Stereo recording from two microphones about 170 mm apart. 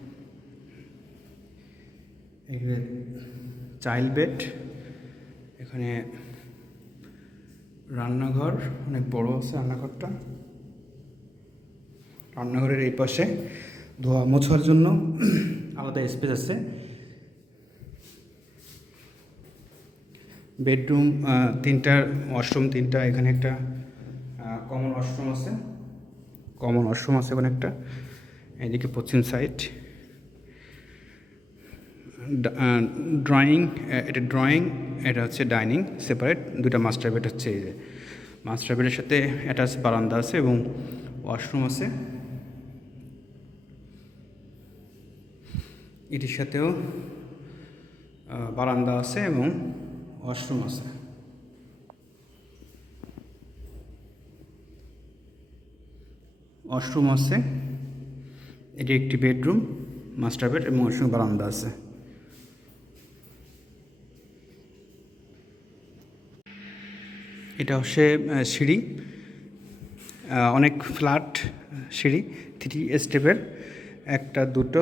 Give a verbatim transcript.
এখানে child bed, এখানে রান্নাঘর অনেক বড় আছে। রান্নাঘরটা রান্নাঘরের এই পাশে ধোয়া মোছার জন্য আলাদা স্পেস আছে। বেডরুম তিনটা, ওয়াশরুম তিনটা। এখানে একটা কমন ওয়াশরুম আছে, কমন ওয়াশরুম আছে এখানে একটা। এদিকে পশ্চিম সাইড ড্রয়িং, এটা ড্রয়িং, এটা হচ্ছে ডাইনিং সেপারেট। দুটা মাস্টার বেড হচ্ছে, এই যে মাস্টার বেডের সাথে এটা আছে বারান্দা আছে এবং ওয়াশরুম আছে। এটির সাথেও বারান্দা আছে এবং ওয়াশরুম আছে। ওয়াশরুম আছে, এটি একটি বেডরুম, মাস্টার বেড এবং ওয়াশরুম, বারান্দা আছে। এটা হচ্ছে সিঁড়ি, অনেক ফ্ল্যাট সিঁড়ি, থ্রি স্টেপের, একটা দুটো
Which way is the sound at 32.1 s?
5° right (ahead or behind).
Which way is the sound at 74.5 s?
20° right (ahead or behind).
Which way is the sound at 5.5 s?
Centre (ahead or behind).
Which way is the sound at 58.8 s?
5° right (ahead or behind).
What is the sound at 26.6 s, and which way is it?
A man's voice, 10° right (ahead or behind).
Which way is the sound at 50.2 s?
30° right (ahead or behind).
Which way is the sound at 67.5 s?
5° right (ahead or behind).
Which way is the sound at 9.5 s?
25° right (ahead or behind).